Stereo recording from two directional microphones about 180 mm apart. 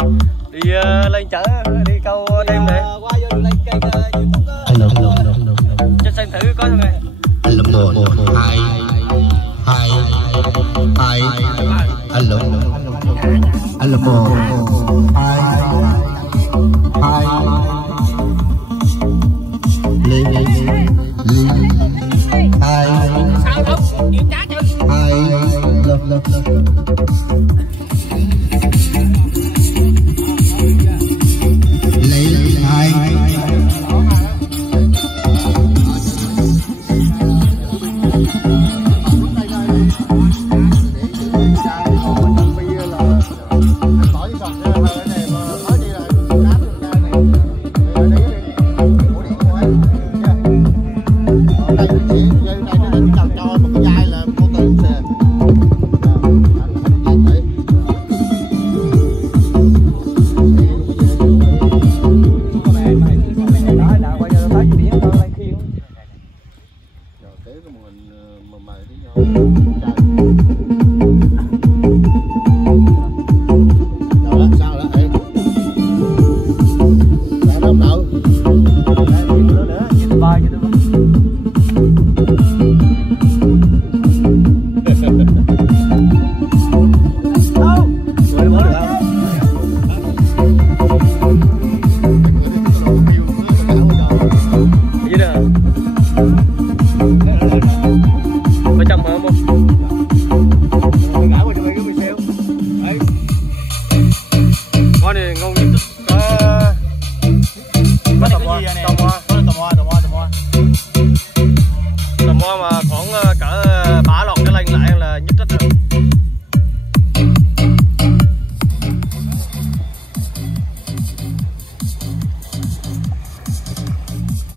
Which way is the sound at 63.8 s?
15° right (ahead or behind).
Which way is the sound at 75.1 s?
15° right (ahead or behind).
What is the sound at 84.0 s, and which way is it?
Music, 10° right (ahead or behind).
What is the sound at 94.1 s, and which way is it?
Music, 15° right (ahead or behind).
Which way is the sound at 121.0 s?
25° left (ahead or behind).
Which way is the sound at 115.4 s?
65° left (ahead or behind).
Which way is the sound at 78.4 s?
10° right (ahead or behind).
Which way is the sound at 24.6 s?
25° right (ahead or behind).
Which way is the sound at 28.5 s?
65° left (ahead or behind).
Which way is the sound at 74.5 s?
30° right (ahead or behind).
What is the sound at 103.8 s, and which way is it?
Music, 60° left (ahead or behind).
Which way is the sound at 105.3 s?
60° left (ahead or behind).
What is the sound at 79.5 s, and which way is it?
Music, 30° right (ahead or behind).